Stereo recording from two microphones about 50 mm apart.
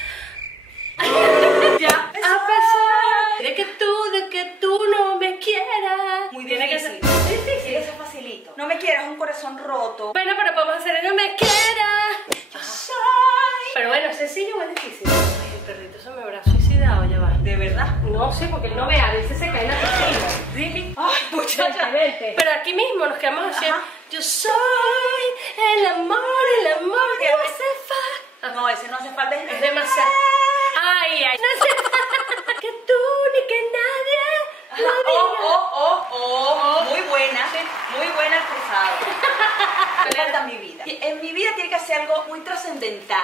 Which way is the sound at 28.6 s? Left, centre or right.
Centre.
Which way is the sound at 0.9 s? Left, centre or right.
Centre.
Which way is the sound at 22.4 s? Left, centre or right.
Centre.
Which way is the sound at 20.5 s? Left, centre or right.
Left.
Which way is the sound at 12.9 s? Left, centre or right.
Centre.